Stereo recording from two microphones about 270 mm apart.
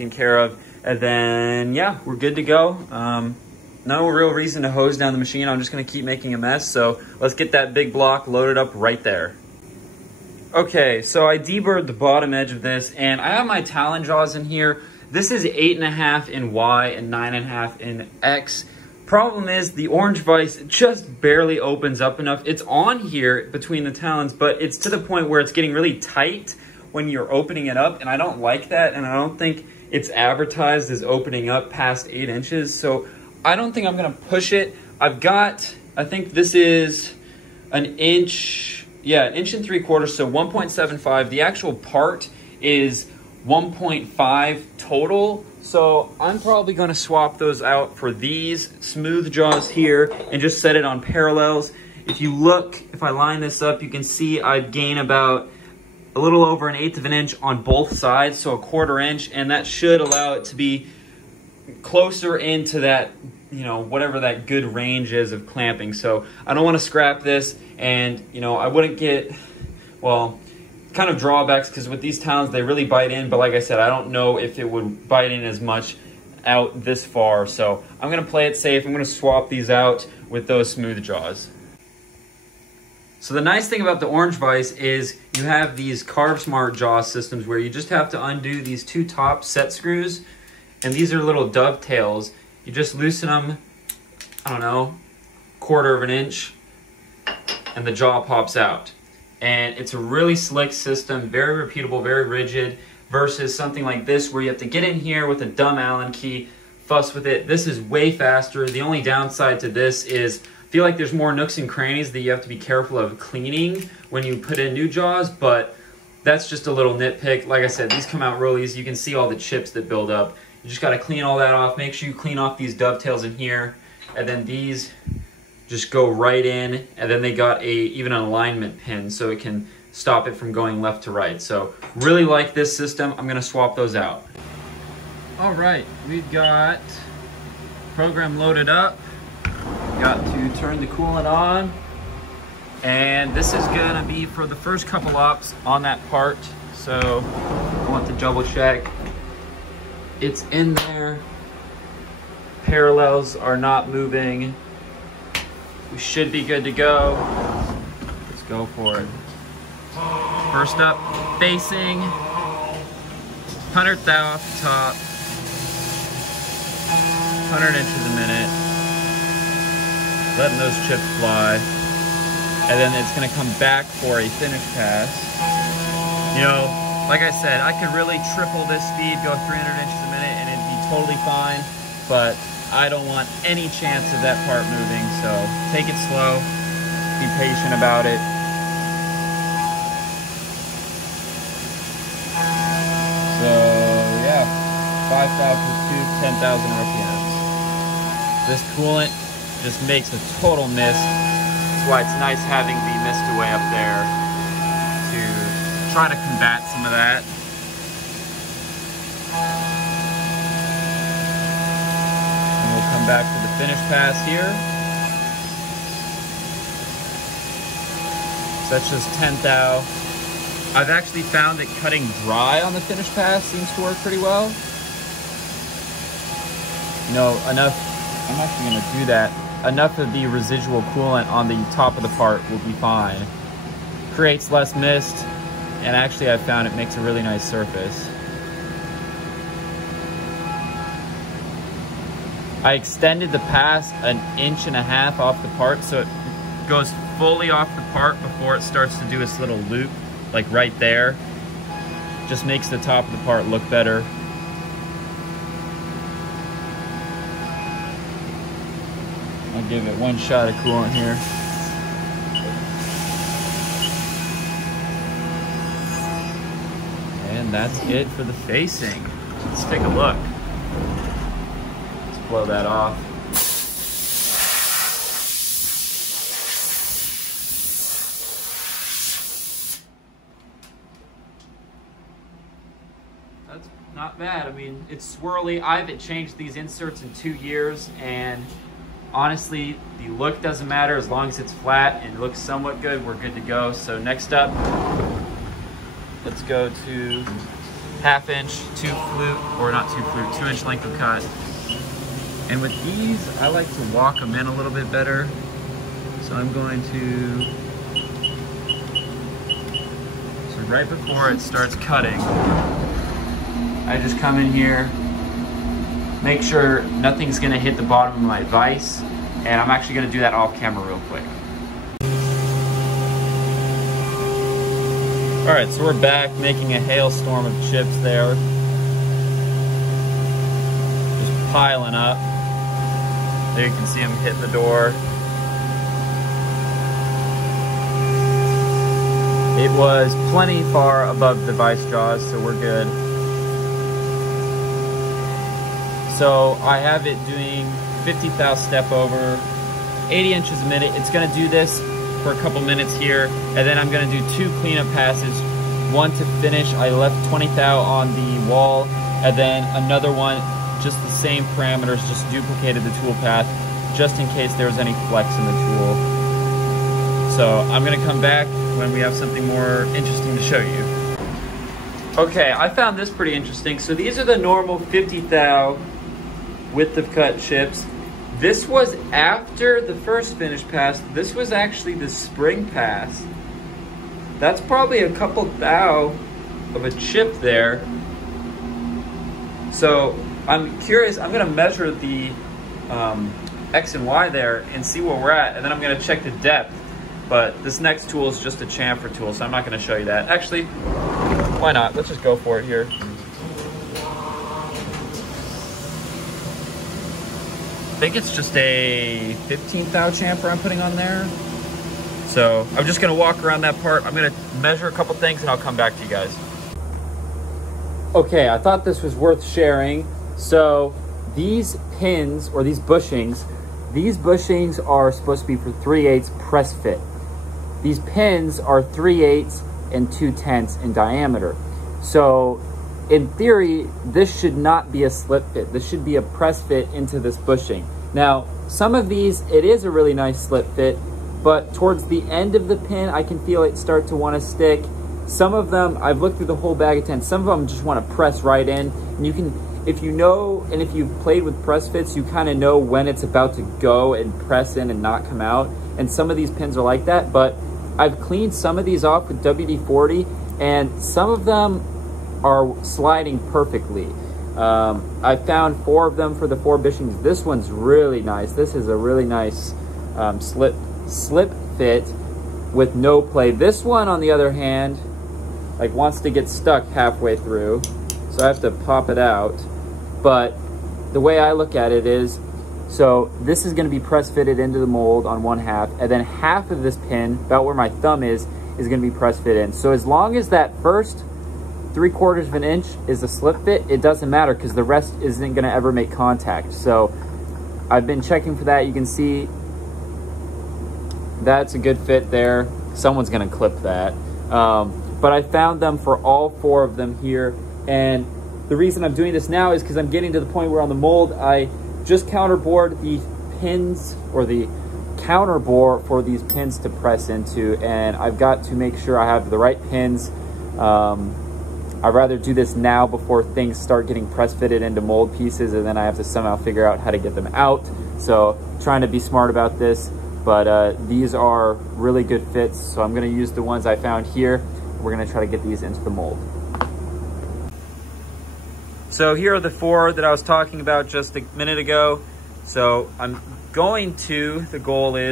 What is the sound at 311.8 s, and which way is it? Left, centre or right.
Speech, centre.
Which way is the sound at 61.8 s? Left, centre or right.
Centre.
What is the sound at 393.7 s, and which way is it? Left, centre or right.
Speech, centre.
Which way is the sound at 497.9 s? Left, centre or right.
Centre.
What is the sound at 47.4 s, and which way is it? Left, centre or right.
Speech, centre.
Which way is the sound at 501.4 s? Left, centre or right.
Centre.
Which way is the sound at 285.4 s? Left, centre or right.
Centre.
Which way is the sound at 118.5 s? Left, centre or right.
Centre.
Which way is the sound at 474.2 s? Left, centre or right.
Centre.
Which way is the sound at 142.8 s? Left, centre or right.
Centre.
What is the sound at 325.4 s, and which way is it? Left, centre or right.
Speech, centre.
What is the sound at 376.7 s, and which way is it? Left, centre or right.
Speech, centre.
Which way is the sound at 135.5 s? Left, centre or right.
Right.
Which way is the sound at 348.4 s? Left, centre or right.
Centre.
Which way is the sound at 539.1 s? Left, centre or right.
Centre.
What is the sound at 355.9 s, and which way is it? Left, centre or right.
Speech, centre.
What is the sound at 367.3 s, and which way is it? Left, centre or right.
Speech, centre.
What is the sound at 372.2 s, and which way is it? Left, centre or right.
Speech, centre.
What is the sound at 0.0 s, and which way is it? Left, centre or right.
A man's voice, centre.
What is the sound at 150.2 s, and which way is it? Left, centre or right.
Speech, centre.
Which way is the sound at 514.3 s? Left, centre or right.
Centre.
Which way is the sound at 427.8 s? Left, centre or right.
Centre.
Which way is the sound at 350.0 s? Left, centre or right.
Centre.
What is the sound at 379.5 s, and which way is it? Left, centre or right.
Speech, centre.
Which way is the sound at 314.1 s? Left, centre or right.
Centre.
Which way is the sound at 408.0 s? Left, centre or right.
Centre.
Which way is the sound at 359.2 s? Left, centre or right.
Centre.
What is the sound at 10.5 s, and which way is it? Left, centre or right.
A man's voice, centre.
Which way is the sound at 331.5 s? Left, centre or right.
Centre.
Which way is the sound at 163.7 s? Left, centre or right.
Centre.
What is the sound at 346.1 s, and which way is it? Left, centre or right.
Speech, centre.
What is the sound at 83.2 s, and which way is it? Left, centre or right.
Speech, centre.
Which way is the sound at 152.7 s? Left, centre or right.
Centre.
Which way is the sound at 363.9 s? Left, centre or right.
Centre.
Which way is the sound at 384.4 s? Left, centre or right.
Centre.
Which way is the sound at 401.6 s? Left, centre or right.
Centre.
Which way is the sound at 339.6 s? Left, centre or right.
Centre.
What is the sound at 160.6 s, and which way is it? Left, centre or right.
Speech, centre.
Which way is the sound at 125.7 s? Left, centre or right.
Centre.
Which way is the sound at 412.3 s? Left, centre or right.
Centre.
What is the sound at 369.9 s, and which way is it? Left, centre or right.
Speech, centre.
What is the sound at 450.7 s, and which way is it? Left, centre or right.
Speech, centre.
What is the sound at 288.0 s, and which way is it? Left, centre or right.
Speech, centre.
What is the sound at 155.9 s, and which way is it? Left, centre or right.
Speech, centre.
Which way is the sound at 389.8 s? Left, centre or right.
Centre.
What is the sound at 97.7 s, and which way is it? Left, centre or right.
Speech, centre.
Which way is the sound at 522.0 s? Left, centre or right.
Centre.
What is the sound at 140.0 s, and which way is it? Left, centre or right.
Speech, centre.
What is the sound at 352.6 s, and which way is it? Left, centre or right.
Speech, centre.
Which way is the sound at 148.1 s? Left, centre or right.
Centre.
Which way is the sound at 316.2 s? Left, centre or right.
Centre.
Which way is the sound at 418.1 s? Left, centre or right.
Centre.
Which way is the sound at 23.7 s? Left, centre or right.
Centre.